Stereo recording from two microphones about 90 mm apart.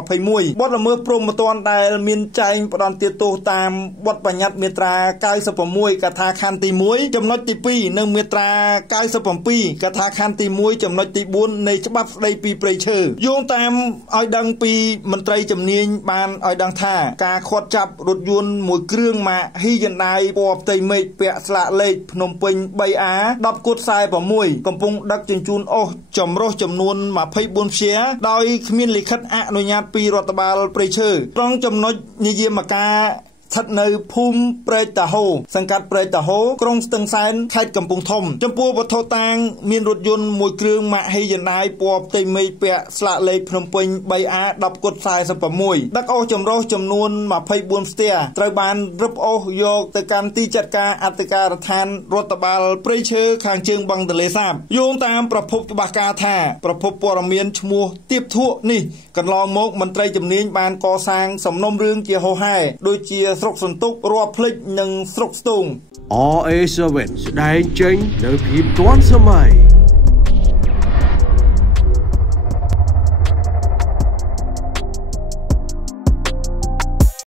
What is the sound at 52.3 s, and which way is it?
Speech, 75° left (ahead or behind).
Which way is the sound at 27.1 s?
65° left (ahead or behind).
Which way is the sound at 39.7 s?
55° left (ahead or behind).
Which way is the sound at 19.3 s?
45° left (ahead or behind).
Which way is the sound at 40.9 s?
65° left (ahead or behind).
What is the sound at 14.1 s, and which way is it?
Speech, 65° left (ahead or behind).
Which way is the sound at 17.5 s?
40° left (ahead or behind).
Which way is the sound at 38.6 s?
60° left (ahead or behind).